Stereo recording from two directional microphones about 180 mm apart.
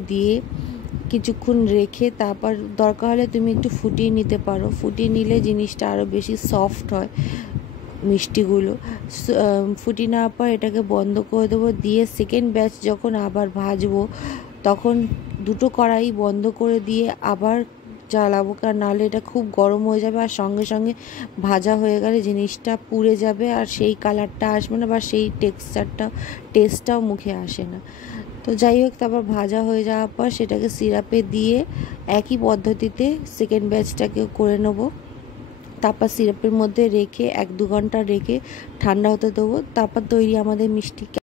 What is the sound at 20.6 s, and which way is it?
A woman's voice, 45° left (ahead or behind).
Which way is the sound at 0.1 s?
45° left (ahead or behind).